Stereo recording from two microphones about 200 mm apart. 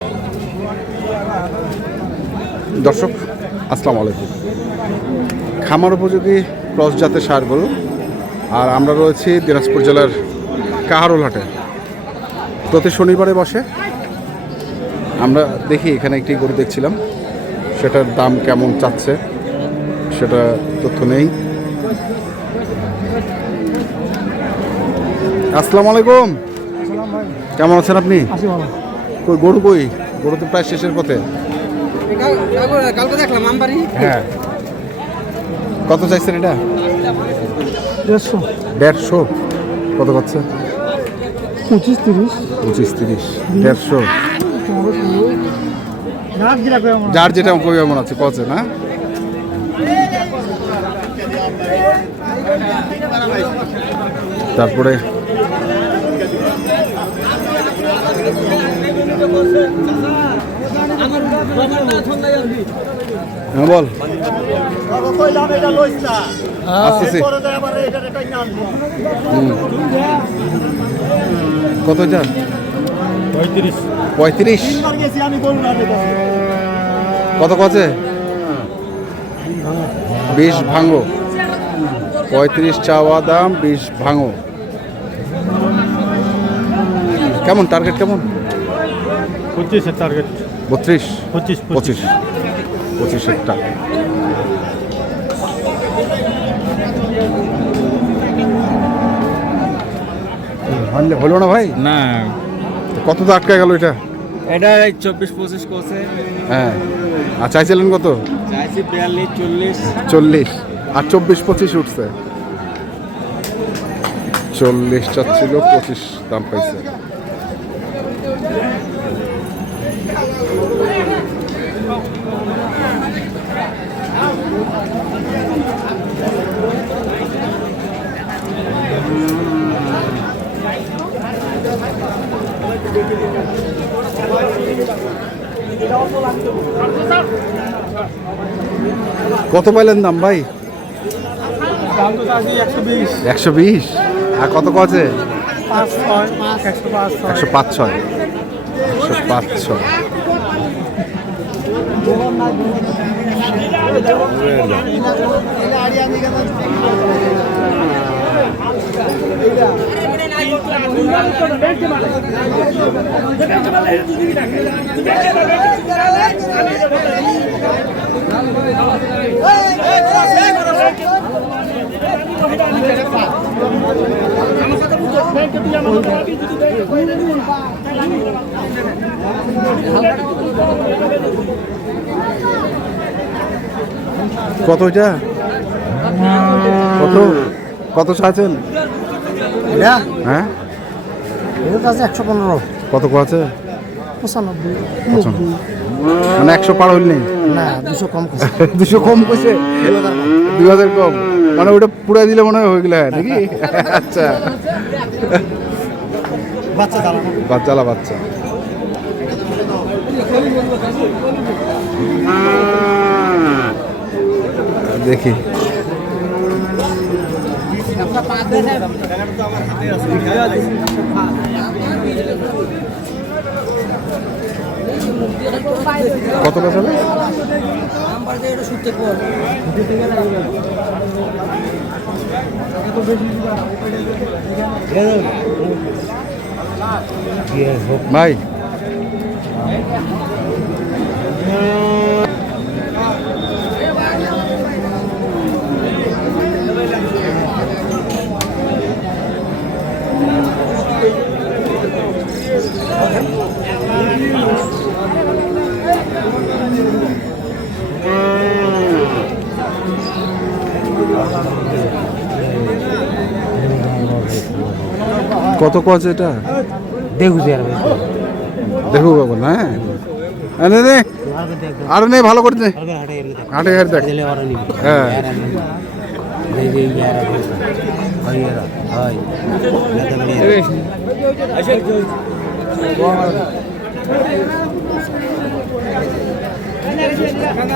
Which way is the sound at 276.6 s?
25° right (ahead or behind).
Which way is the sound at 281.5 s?
35° right (ahead or behind).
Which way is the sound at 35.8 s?
Centre (ahead or behind).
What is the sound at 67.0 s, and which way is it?
A man's voice, centre (ahead or behind).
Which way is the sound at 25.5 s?
10° right (ahead or behind).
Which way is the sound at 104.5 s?
45° right (ahead or behind).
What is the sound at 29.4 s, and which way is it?
Speech, centre (ahead or behind).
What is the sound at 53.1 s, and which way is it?
Speech, 65° right (ahead or behind).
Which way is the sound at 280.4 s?
55° left (ahead or behind).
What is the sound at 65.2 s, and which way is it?
A man's voice, 10° left (ahead or behind).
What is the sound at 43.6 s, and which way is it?
Speech, 10° right (ahead or behind).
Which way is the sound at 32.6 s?
50° right (ahead or behind).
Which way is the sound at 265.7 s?
5° left (ahead or behind).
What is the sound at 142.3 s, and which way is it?
Speech, 25° right (ahead or behind).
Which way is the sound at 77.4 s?
Centre (ahead or behind).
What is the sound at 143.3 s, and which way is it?
A man's voice, 5° right (ahead or behind).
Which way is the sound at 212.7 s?
10° right (ahead or behind).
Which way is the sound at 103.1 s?
Centre (ahead or behind).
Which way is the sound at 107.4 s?
Centre (ahead or behind).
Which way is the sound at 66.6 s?
20° left (ahead or behind).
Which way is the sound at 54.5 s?
5° right (ahead or behind).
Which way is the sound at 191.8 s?
15° right (ahead or behind).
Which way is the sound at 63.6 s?
Centre (ahead or behind).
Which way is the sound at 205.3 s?
Centre (ahead or behind).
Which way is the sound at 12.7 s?
5° right (ahead or behind).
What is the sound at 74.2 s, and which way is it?
Speech, centre (ahead or behind).